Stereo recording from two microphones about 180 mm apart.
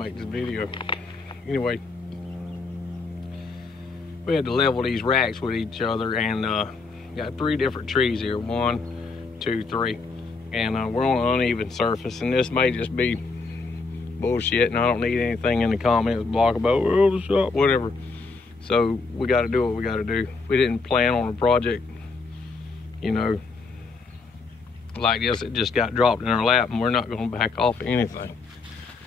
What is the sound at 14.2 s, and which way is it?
Speech, 10° left (ahead or behind).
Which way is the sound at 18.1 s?
5° left (ahead or behind).